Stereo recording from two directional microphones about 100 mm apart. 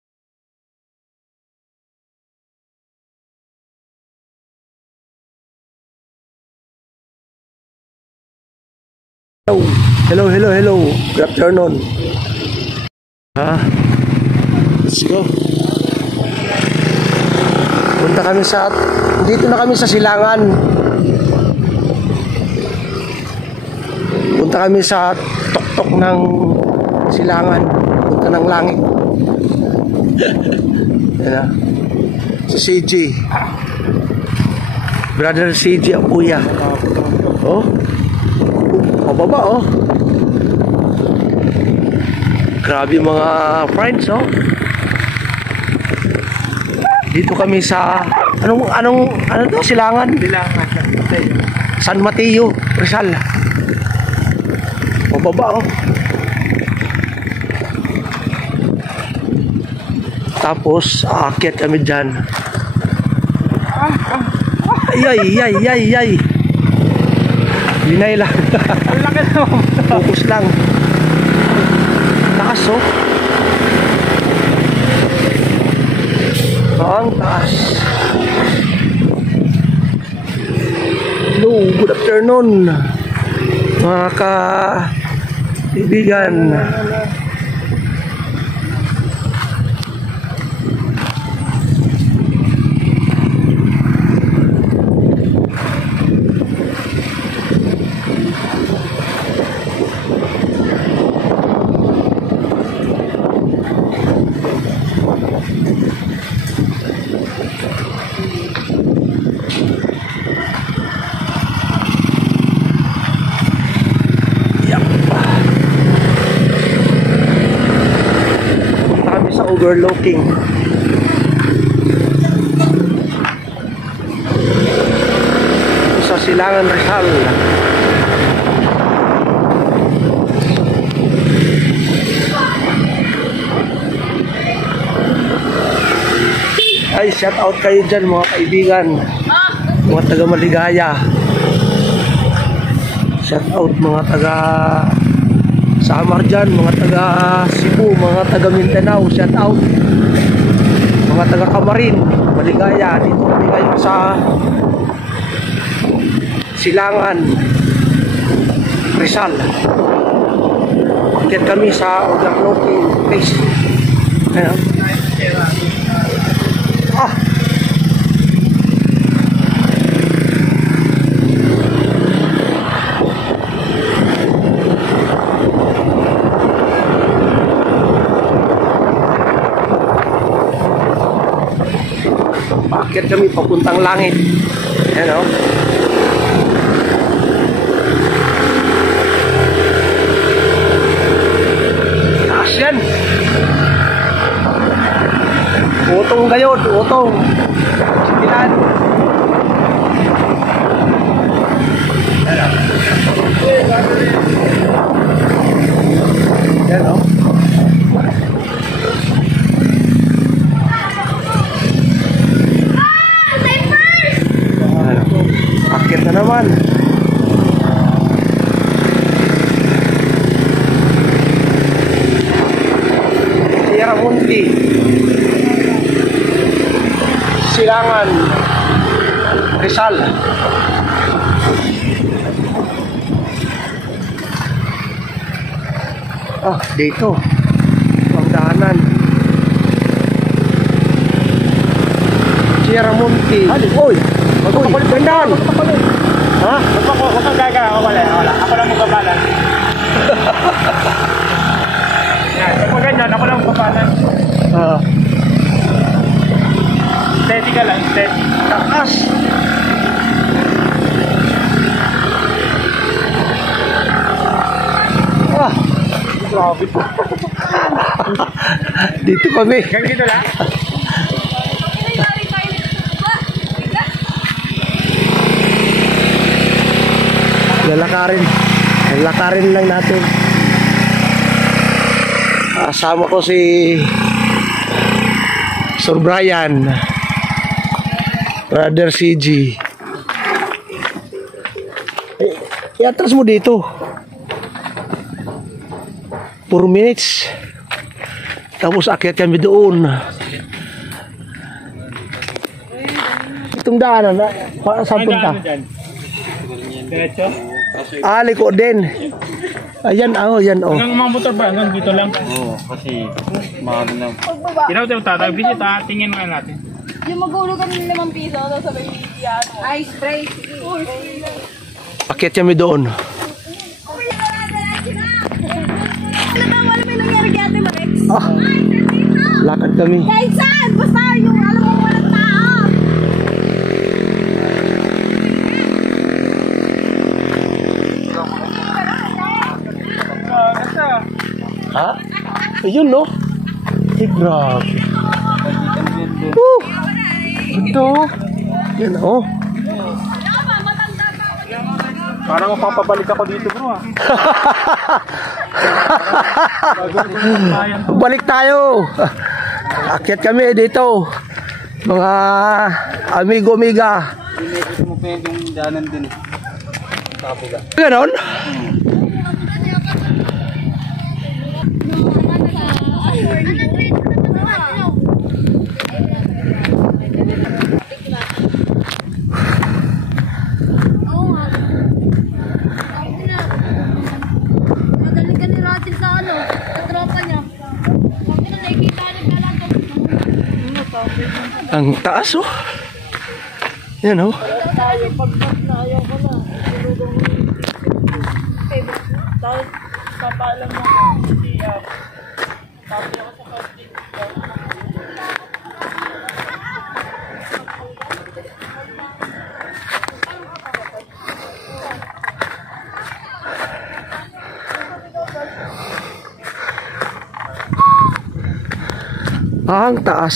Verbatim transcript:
Hello, hello, hello. Good afternoon. Ah, let's go. Punta kami sa, dito na kami sa Silangan. Punta kami sa tuktok ng Silangan. Punta ng langit. Yan na. Si C G. Brother C G Apuya. Oh. Pababa oh. Grabe mga friends oh. Dito kami sa anong anong ano to Silangan? Silangan San Mateo, Rizal. Pababa oh. Tapos aakyat kami diyan. Ay ay ay ay ay. Hinay lang. Ang laki naman. Focus lang. Taas oh. Ang taas. Hello, good afternoon mga ka-ibigan. Overlooking. Sa Silangan, Rizal. Ay, shout out kayo dyan mga kaibigan, mga taga Maligaya. Shout out mga taga Samar dyan, mga taga Cebu, mga taga Mindanao, shout out. Mga taga Camarin, Maligaya, dito kami ngayon sa Silangan, Rizal. Akit kami sa overlooking place. Ayan. Ah! Paakyat kami papuntang langit. Ayan o. Taas yan. Utong gayon, utong. Sitilan. Ayan o. Akit na naman. Sierra Munti. Silangan. Rizal. Ah, dito. Ang daanan. Sierra Munti. Oy, magpapalit ganyan. Ha? Magpapalit. Huwag kang gagawin. Ako wala. Ako lang magpapalan. Yan. Pag ganyan, ako lang magpapalan. Ah. Steady ka lang. Steady. Takas. Ah. Grabe po. Dito kami. Ganyan dito lang? Lalakarin. Lalakarin lang natin. Asama ko si Sir Brian, Brother C G. Eh, iatras mo dito. four minutes. Tapos akyat kami doon. Itong daanan, saan punta? Diretso? Ah, liko din. Ayan, oh, yan, oh. Hanggang mga motor ba? Hanggang dito lang? Oo, kasi mahal na. Kinaw tayo tatag, visit ha, tingin nga natin. Yung magulog kami ng limang piso, sabay yan. Ay, spray. Akyat kami doon. Ah, lakad kami. Kahit saan, basta yung alam mo walang tao. Ha? Ayun no? Eh, grabe. Woo! Ito. Yan oh. Parang mapapabalik ako dito bro ha. Balik tayo. Akyat kami dito. Mga amigo amiga. Hindi mo pwede yung daanan din. Kapuga. Ganon? Ang taas oh. Yan oh. Ang taas.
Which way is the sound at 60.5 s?
10° left (ahead or behind).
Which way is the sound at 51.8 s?
15° left (ahead or behind).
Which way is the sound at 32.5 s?
50° left (ahead or behind).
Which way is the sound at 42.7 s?
5° left (ahead or behind).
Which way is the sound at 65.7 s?
20° right (ahead or behind).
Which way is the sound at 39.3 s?
25° left (ahead or behind).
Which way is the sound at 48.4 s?
10° left (ahead or behind).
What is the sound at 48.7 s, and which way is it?
Speech, 10° right (ahead or behind).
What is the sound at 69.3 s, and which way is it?
Speech, 10° right (ahead or behind).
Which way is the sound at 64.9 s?
Centre (ahead or behind).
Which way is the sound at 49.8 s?
5° left (ahead or behind).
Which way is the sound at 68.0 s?
Centre (ahead or behind).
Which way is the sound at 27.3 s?
35° left (ahead or behind).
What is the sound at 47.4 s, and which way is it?
Speech, 5° left (ahead or behind).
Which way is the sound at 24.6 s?
25° left (ahead or behind).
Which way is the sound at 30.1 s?
90° left.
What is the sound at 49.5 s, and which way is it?
Speech, 20° left (ahead or behind).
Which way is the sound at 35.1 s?
20° left (ahead or behind).